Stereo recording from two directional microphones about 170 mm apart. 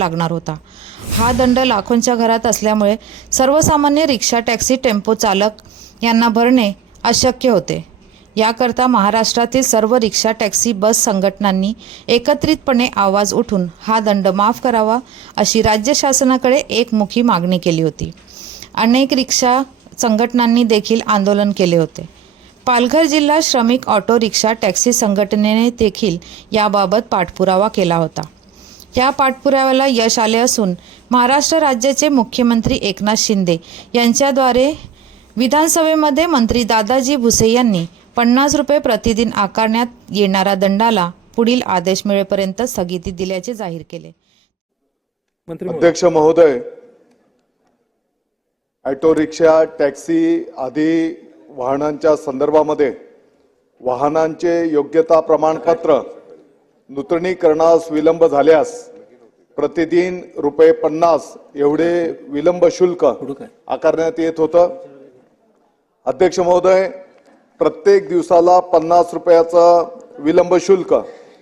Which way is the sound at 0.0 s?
35° right (ahead or behind).